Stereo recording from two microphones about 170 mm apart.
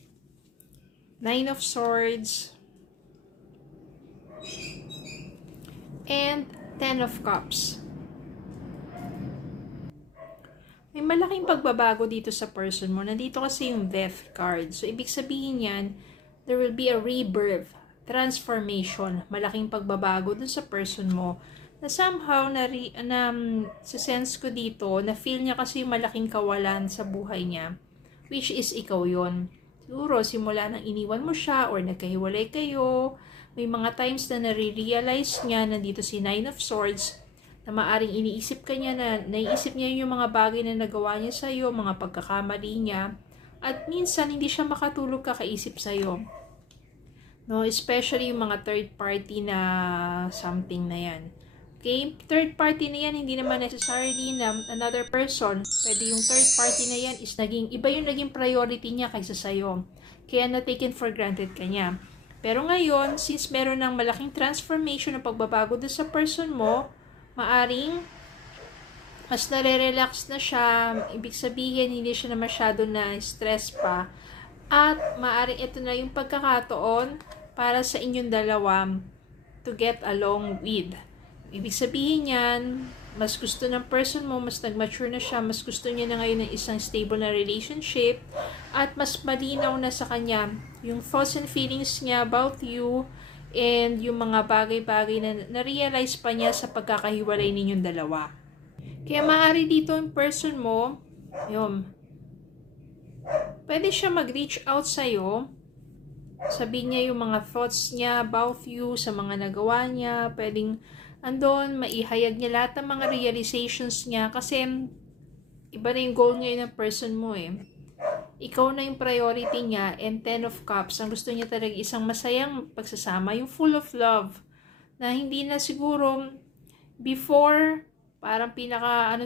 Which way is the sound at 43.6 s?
30° left (ahead or behind).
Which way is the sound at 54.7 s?
25° left (ahead or behind).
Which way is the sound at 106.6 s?
35° left (ahead or behind).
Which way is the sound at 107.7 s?
30° left (ahead or behind).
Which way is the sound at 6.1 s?
40° left (ahead or behind).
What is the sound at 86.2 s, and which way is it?
Speech, 35° left (ahead or behind).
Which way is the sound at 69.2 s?
30° left (ahead or behind).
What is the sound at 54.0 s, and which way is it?
Speech, centre (ahead or behind).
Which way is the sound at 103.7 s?
35° left (ahead or behind).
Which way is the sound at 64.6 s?
35° left (ahead or behind).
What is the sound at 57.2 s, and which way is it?
A woman's voice, 30° left (ahead or behind).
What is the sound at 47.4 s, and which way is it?
Speech, 35° left (ahead or behind).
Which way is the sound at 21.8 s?
40° left (ahead or behind).